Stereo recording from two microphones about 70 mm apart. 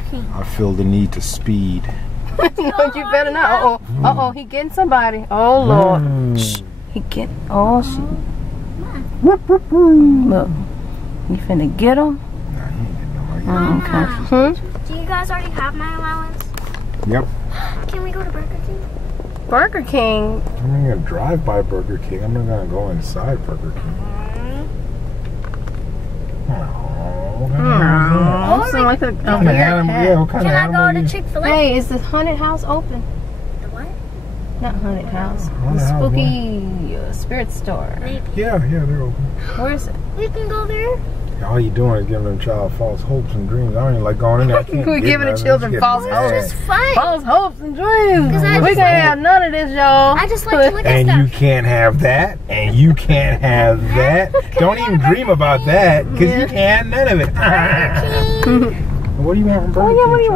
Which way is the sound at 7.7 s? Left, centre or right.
Left.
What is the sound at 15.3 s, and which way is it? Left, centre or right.
Speech, centre.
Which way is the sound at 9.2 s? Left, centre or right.
Left.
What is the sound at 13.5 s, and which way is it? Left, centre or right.
Speech, centre.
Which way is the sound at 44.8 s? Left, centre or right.
Centre.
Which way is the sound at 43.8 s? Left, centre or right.
Right.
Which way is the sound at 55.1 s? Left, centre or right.
Centre.